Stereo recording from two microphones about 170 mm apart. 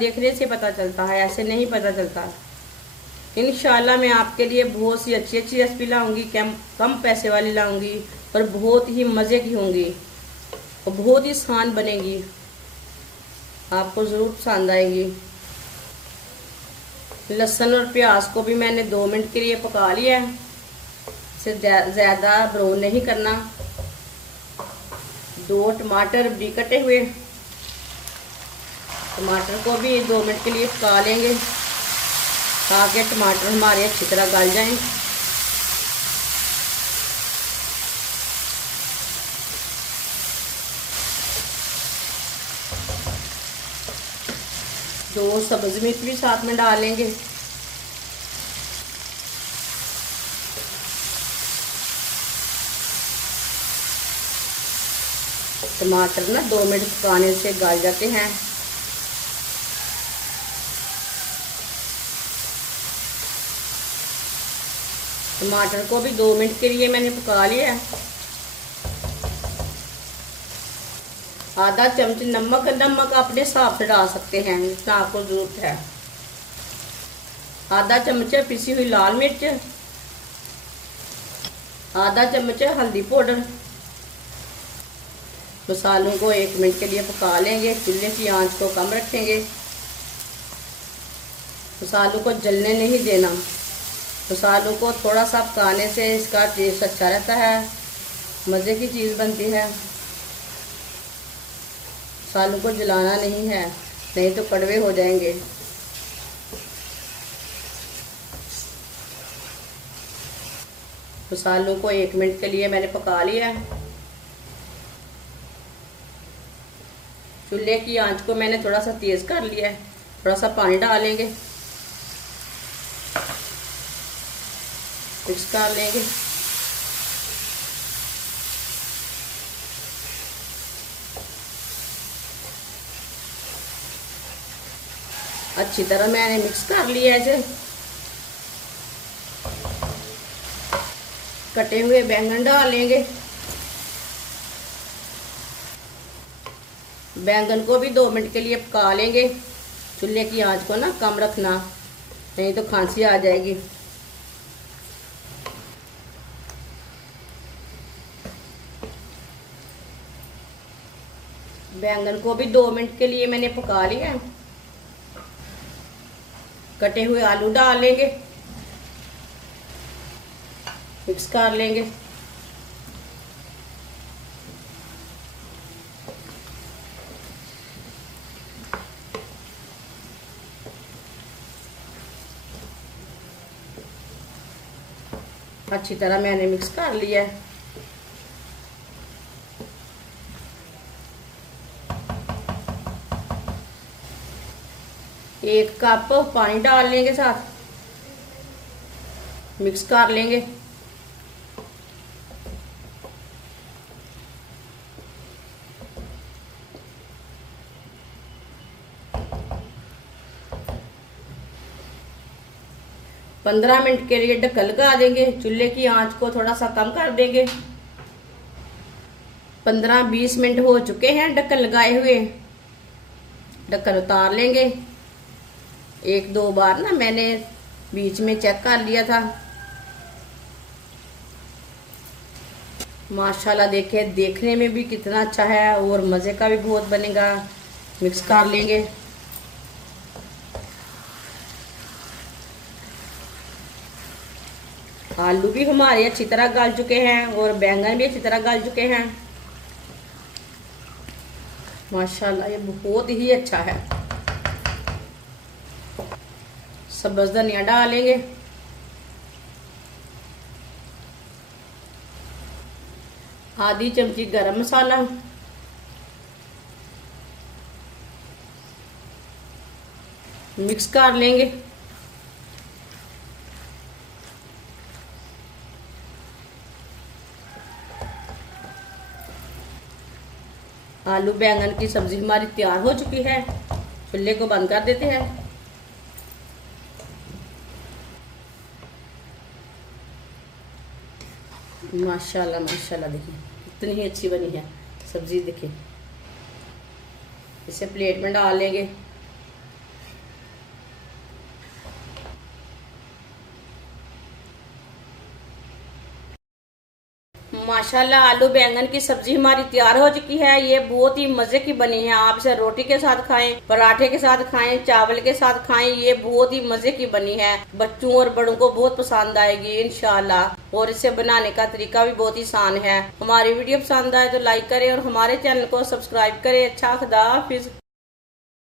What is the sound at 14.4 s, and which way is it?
Speech, 70° left (ahead or behind).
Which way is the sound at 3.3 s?
70° left (ahead or behind).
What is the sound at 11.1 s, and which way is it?
Speech, 70° left (ahead or behind).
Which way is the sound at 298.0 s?
65° left (ahead or behind).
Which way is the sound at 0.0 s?
70° left (ahead or behind).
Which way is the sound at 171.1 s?
45° left (ahead or behind).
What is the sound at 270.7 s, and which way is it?
A woman's voice, 65° left (ahead or behind).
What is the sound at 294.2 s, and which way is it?
Speech, 40° left (ahead or behind).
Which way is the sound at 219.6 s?
65° left (ahead or behind).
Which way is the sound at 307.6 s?
60° left (ahead or behind).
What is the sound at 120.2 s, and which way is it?
Speech, 70° left (ahead or behind).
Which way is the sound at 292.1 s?
65° left (ahead or behind).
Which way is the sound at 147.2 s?
65° left (ahead or behind).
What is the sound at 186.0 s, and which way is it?
A woman's voice, 65° left (ahead or behind).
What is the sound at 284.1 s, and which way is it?
A woman's voice, 65° left (ahead or behind).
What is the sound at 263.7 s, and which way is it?
A woman's voice, 50° left (ahead or behind).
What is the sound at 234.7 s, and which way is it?
A woman's voice, 70° left (ahead or behind).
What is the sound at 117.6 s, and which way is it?
Speech, 65° left (ahead or behind).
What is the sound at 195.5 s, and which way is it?
A woman's voice, 65° left (ahead or behind).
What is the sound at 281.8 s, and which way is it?
A woman's voice, 60° left (ahead or behind).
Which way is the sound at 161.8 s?
60° left (ahead or behind).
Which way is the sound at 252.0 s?
60° left (ahead or behind).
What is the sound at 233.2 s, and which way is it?
Speech, 65° left (ahead or behind).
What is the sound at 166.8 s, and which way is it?
A woman's voice, 65° left (ahead or behind).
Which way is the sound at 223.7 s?
65° left (ahead or behind).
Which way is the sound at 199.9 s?
65° left (ahead or behind).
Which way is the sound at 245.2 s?
65° left (ahead or behind).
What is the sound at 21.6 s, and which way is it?
A woman's voice, 65° left (ahead or behind).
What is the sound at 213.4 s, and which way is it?
A woman's voice, 55° left (ahead or behind).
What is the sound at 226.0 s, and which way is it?
A woman's voice, 65° left (ahead or behind).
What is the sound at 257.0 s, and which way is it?
A woman's voice, 65° left (ahead or behind).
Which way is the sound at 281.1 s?
60° left (ahead or behind).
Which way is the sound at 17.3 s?
65° left (ahead or behind).